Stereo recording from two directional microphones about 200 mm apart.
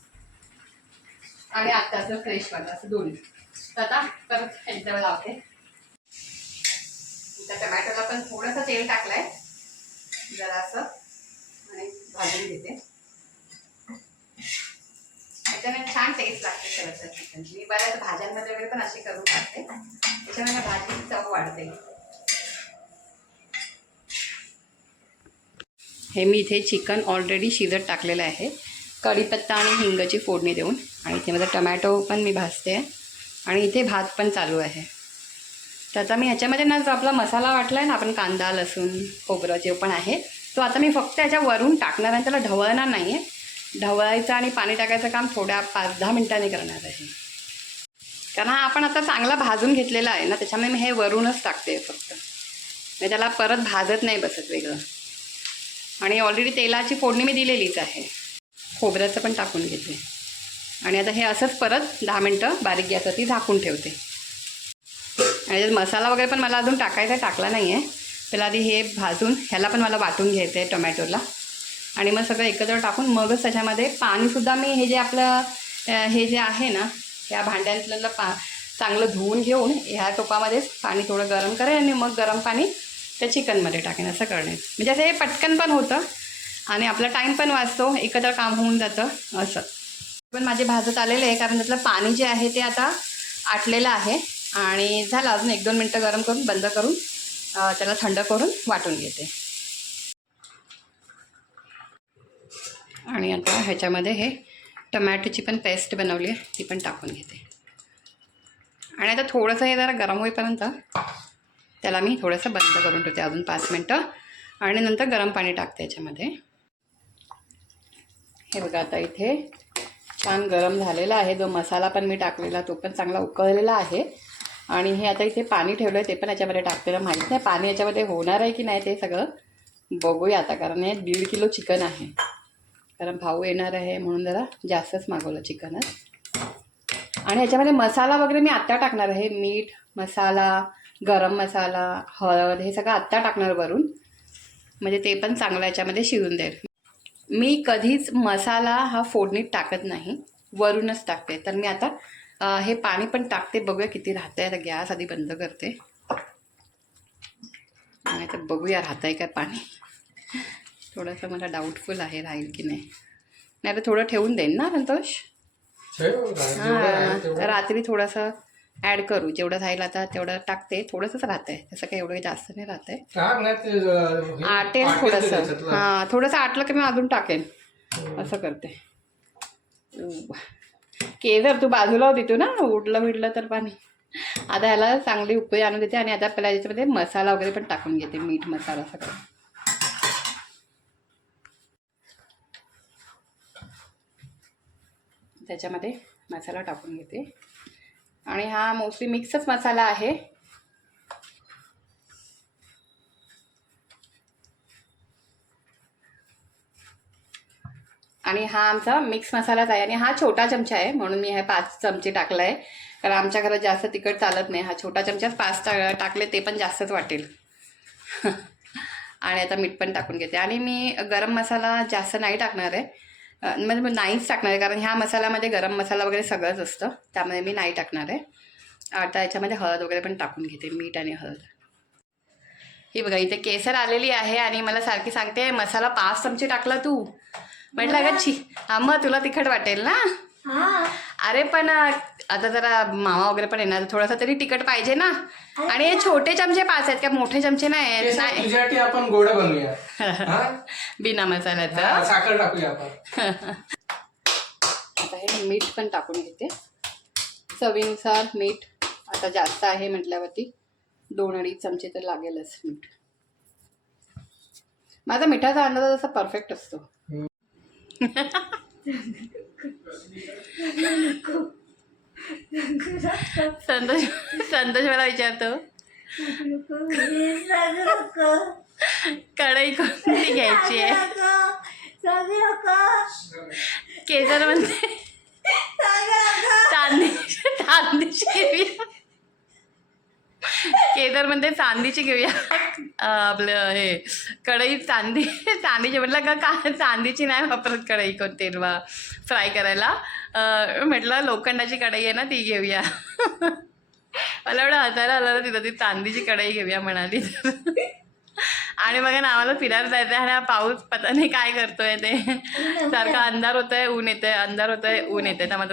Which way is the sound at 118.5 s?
5° right (ahead or behind).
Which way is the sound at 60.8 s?
Centre (ahead or behind).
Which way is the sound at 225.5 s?
5° right (ahead or behind).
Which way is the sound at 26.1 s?
10° right (ahead or behind).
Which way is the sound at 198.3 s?
5° left (ahead or behind).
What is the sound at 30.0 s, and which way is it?
Speech, 5° right (ahead or behind).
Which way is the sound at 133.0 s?
5° right (ahead or behind).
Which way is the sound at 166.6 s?
5° right (ahead or behind).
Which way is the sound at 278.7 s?
5° right (ahead or behind).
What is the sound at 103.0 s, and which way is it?
Speech, 5° right (ahead or behind).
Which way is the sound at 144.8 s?
5° right (ahead or behind).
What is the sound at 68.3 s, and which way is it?
Speech, 5° right (ahead or behind).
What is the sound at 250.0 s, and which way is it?
A woman's voice, centre (ahead or behind).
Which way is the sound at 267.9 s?
5° right (ahead or behind).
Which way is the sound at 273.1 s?
5° right (ahead or behind).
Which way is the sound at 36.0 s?
Centre (ahead or behind).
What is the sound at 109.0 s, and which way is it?
Speech, centre (ahead or behind).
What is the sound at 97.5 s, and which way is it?
Sizzle, 10° right (ahead or behind).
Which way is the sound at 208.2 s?
Centre (ahead or behind).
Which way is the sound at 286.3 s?
10° right (ahead or behind).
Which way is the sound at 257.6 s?
Centre (ahead or behind).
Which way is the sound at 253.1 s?
Centre (ahead or behind).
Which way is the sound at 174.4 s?
10° right (ahead or behind).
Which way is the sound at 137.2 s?
10° right (ahead or behind).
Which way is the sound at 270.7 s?
5° right (ahead or behind).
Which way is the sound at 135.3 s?
5° right (ahead or behind).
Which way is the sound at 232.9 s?
Centre (ahead or behind).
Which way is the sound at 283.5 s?
5° right (ahead or behind).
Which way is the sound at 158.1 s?
5° right (ahead or behind).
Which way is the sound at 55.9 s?
Centre (ahead or behind).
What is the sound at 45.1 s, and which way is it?
Speech, centre (ahead or behind).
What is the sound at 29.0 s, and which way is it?
Speech, 15° right (ahead or behind).